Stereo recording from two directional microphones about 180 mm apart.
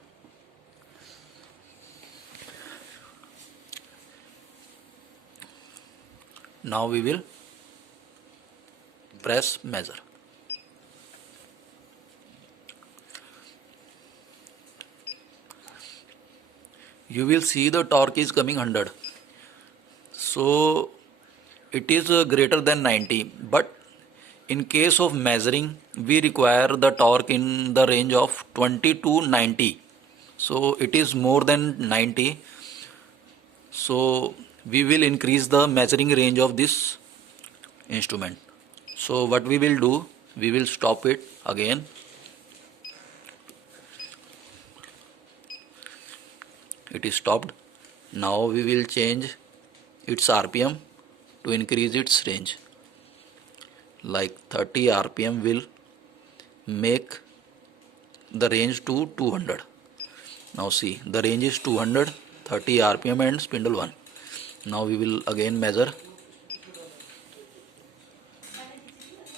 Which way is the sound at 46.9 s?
10° left (ahead or behind).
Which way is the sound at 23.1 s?
10° left (ahead or behind).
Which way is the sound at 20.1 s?
15° left (ahead or behind).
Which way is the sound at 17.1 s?
15° left (ahead or behind).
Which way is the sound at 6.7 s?
10° left (ahead or behind).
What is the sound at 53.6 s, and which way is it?
Speech, 20° left (ahead or behind).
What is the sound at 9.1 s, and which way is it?
Speech, 15° left (ahead or behind).